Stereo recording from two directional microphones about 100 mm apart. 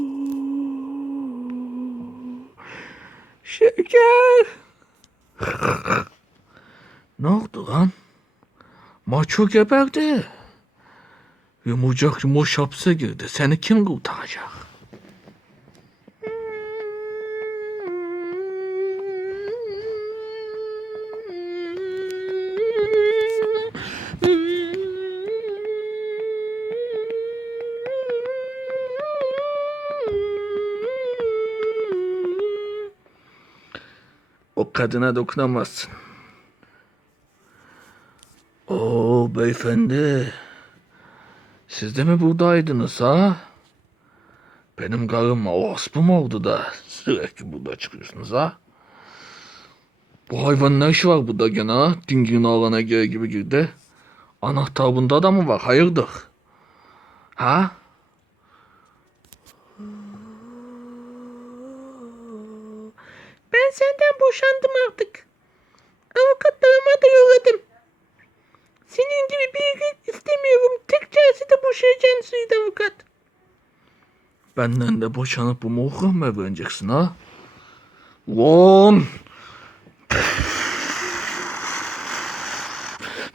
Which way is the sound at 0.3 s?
15° right (ahead or behind).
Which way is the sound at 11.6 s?
5° left (ahead or behind).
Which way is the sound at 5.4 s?
Centre (ahead or behind).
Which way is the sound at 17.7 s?
45° right (ahead or behind).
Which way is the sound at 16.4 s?
25° right (ahead or behind).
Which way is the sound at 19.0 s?
30° right (ahead or behind).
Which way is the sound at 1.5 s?
15° right (ahead or behind).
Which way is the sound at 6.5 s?
5° left (ahead or behind).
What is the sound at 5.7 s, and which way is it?
Roar, 10° right (ahead or behind).